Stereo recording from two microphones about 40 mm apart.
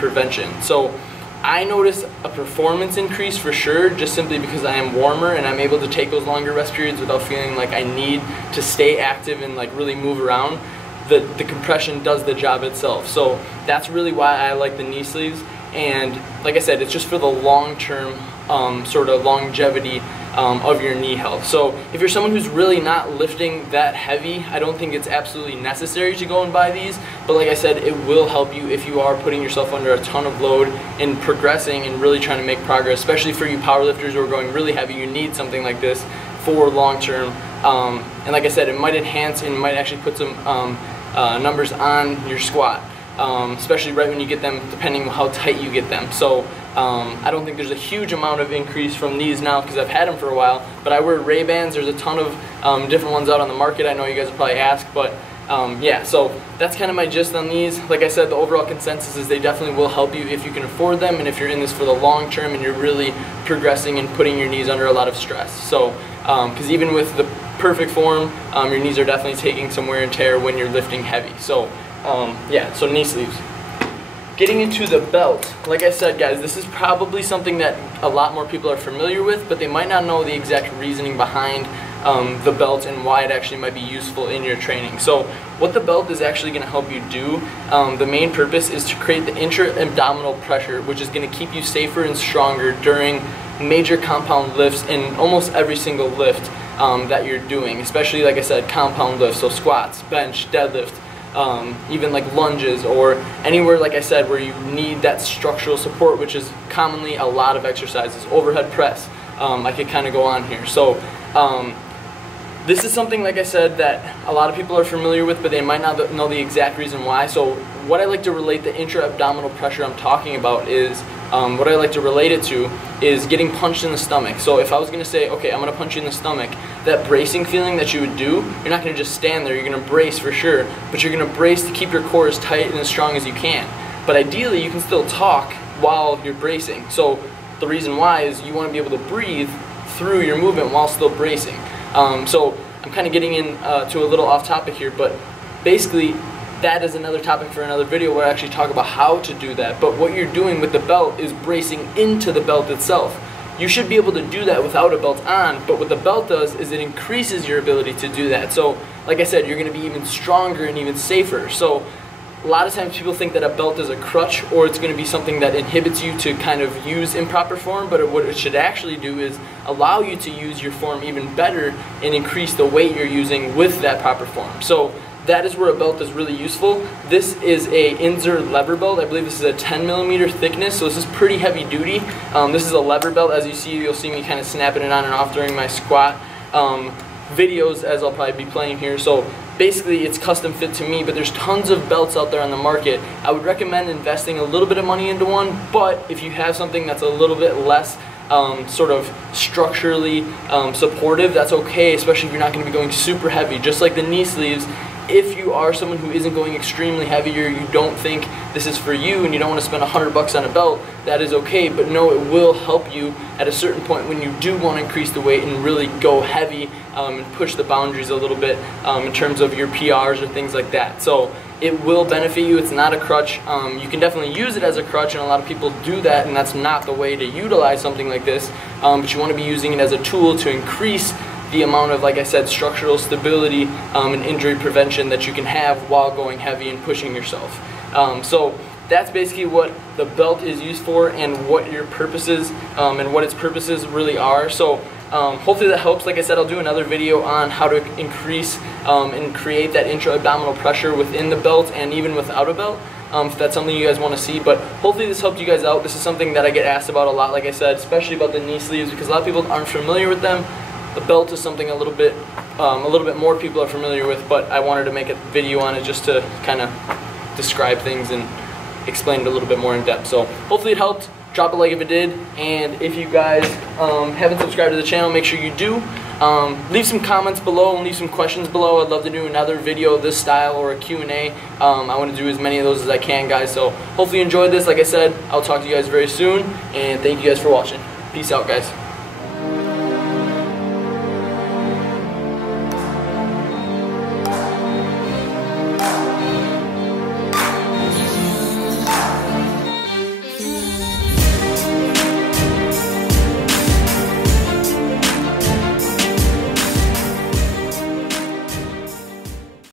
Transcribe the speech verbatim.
prevention. So I notice a performance increase for sure, just simply because I am warmer and I'm able to take those longer rest periods without feeling like I need to stay active and like really move around. The, the compression does the job itself. So that's really why I like the knee sleeves. And like I said, it's just for the long-term um, sort of longevity um, of your knee health. So if you're someone who's really not lifting that heavy, I don't think it's absolutely necessary to go and buy these. But like I said, it will help you if you are putting yourself under a ton of load and progressing and really trying to make progress, especially for you powerlifters who are going really heavy. You need something like this for long-term. Um, and like I said, it might enhance and might actually put some um, uh, numbers on your squat. Um, especially right when you get them, depending on how tight you get them. So um, I don't think there's a huge amount of increase from these now because I've had them for a while, but I wear Ray-Bans. There's a ton of um, different ones out on the market. I know you guys will probably ask, but um, yeah, so that's kind of my gist on these. Like I said, the overall consensus is they definitely will help you if you can afford them and if you're in this for the long term and you're really progressing and putting your knees under a lot of stress. So because um, even with the perfect form, um, your knees are definitely taking some wear and tear when you're lifting heavy. So Um, yeah, so knee sleeves. Getting into the belt, like I said guys, this is probably something that a lot more people are familiar with, but they might not know the exact reasoning behind um, the belt and why it actually might be useful in your training. So what the belt is actually going to help you do, um, the main purpose is to create the intra-abdominal pressure, which is going to keep you safer and stronger during major compound lifts in almost every single lift um, that you're doing, especially like I said, compound lifts, so squats, bench, deadlift, Um, even like lunges or anywhere, like I said, where you need that structural support, which is commonly a lot of exercises. Overhead press, um, I could kind of go on here. So um, this is something, like I said, that a lot of people are familiar with, but they might not know the exact reason why. So what I like to relate the intra-abdominal pressure I'm talking about is, um, what I like to relate it to is getting punched in the stomach. So if I was going to say, okay, I'm going to punch you in the stomach, that bracing feeling that you would do, you're not going to just stand there, you're going to brace for sure, but you're going to brace to keep your core as tight and as strong as you can. But ideally, you can still talk while you're bracing. So the reason why is you want to be able to breathe through your movement while still bracing. Um, so I'm kind of getting in uh, to a little off topic here, but basically that is another topic for another video where I actually talk about how to do that. But what you're doing with the belt is bracing into the belt itself. You should be able to do that without a belt on, but what the belt does is it increases your ability to do that. So like I said, you're going to be even stronger and even safer. So A lot of times people think that a belt is a crutch, or it's going to be something that inhibits you to kind of use improper form, but what it should actually do is allow you to use your form even better and increase the weight you're using with that proper form. So that is where a belt is really useful. This is a Inzer lever belt. I believe this is a ten millimeter thickness, so this is pretty heavy duty. Um, this is a lever belt. As you see, you'll see me kind of snapping it on and off during my squat um, videos, as I'll probably be playing here. So basically it's custom fit to me, but there's tons of belts out there on the market. I would recommend investing a little bit of money into one, but if you have something that's a little bit less um, sort of structurally um, supportive, that's okay, especially if you're not going to be going super heavy. Just like the knee sleeves, if you are someone who isn't going extremely heavy, or you don't think this is for you and you don't want to spend a hundred bucks on a belt, that is okay, but no, it will help you at a certain point when you do want to increase the weight and really go heavy um, and push the boundaries a little bit um, in terms of your P Rs or things like that. So it will benefit you. It's not a crutch. Um, you can definitely use it as a crutch, and a lot of people do that, and that's not the way to utilize something like this, um, but you want to be using it as a tool to increase the amount of, like I said, structural stability um, and injury prevention that you can have while going heavy and pushing yourself. Um, so that's basically what the belt is used for, and what your purposes um, and what its purposes really are. So um, hopefully that helps. Like I said, I'll do another video on how to increase um, and create that intra-abdominal pressure within the belt and even without a belt. Um, if that's something you guys want to see, but hopefully this helped you guys out. This is something that I get asked about a lot, like I said, especially about the knee sleeves, because a lot of people aren't familiar with them. The belt is something a little bit, um, a little bit more people are familiar with, but I wanted to make a video on it just to kind of describe things and explain it a little bit more in depth. So hopefully it helped. Drop a like if it did, and if you guys um, haven't subscribed to the channel, make sure you do. Um, leave some comments below and leave some questions below. I'd love to do another video of this style or a Q and A. Um, I want to do as many of those as I can, guys. So hopefully you enjoyed this. Like I said, I'll talk to you guys very soon, and thank you guys for watching. Peace out, guys.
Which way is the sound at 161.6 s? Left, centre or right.
Centre.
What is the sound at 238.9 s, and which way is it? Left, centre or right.
Speech, centre.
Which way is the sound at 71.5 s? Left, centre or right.
Centre.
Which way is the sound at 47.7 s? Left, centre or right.
Centre.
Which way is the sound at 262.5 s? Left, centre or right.
Centre.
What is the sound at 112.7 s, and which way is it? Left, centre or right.
A man's voice, centre.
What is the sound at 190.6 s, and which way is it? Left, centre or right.
Speech, centre.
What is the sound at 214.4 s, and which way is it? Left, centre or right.
Speech, centre.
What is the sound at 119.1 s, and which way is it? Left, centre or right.
Speech, centre.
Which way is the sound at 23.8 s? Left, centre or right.
Centre.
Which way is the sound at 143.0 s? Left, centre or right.
Centre.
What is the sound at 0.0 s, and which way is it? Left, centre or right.
Speech, centre.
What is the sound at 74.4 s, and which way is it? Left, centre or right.
Speech, centre.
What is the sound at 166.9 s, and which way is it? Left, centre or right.
A man's voice, centre.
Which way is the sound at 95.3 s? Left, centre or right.
Centre.